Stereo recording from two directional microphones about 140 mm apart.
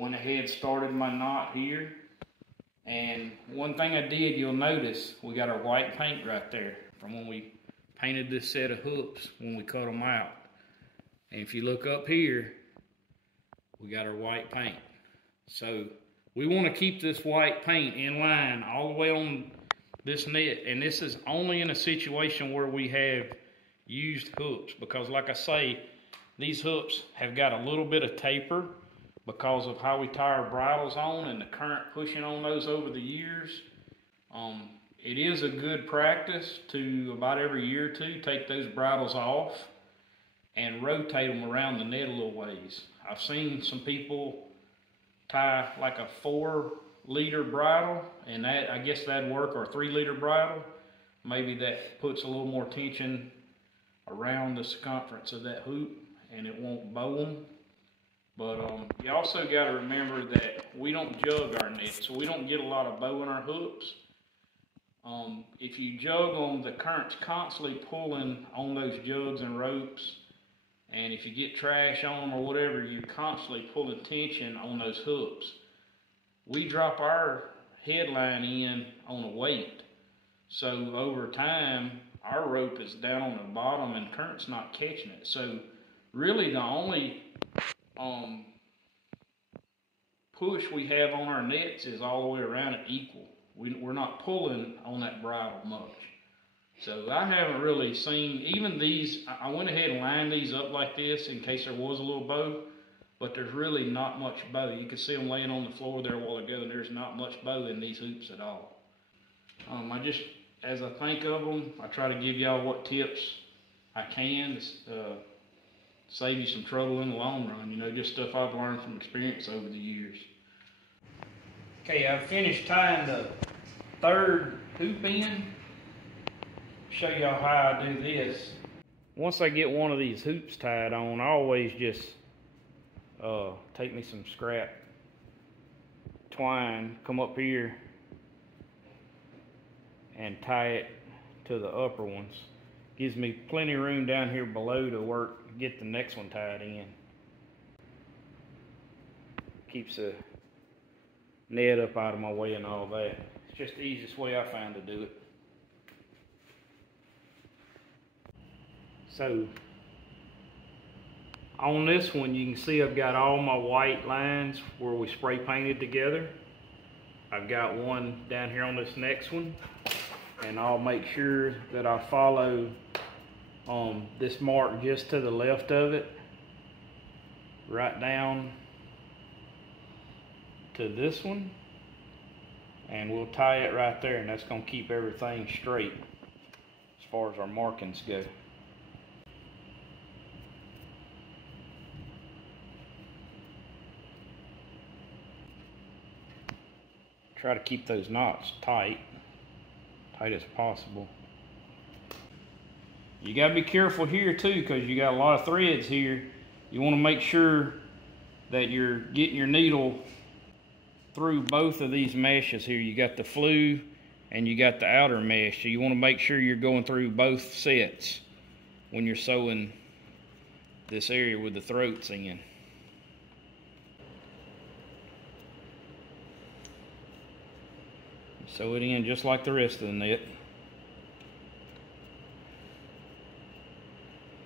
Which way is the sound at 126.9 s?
40° left (ahead or behind).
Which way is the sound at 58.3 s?
30° left (ahead or behind).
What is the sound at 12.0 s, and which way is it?
Speech, 90° left.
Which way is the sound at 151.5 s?
10° right (ahead or behind).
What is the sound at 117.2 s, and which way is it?
Speech, 35° left (ahead or behind).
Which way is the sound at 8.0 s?
90° left.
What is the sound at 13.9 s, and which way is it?
Speech, 90° left.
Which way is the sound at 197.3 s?
40° right (ahead or behind).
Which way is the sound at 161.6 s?
10° right (ahead or behind).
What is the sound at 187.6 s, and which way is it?
Speech, 35° right (ahead or behind).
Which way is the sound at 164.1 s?
10° right (ahead or behind).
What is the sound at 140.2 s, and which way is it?
Speech, 10° right (ahead or behind).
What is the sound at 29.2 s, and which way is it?
Speech, 40° left (ahead or behind).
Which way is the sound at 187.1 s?
30° right (ahead or behind).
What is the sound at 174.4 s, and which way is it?
Speech, 25° right (ahead or behind).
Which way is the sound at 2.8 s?
25° left (ahead or behind).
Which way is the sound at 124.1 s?
15° left (ahead or behind).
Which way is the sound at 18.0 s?
90° left.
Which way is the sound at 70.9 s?
30° left (ahead or behind).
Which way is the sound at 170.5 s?
30° right (ahead or behind).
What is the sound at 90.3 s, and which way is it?
Speech, 30° left (ahead or behind).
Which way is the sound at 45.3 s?
35° left (ahead or behind).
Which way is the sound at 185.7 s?
30° right (ahead or behind).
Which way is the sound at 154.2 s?
40° right (ahead or behind).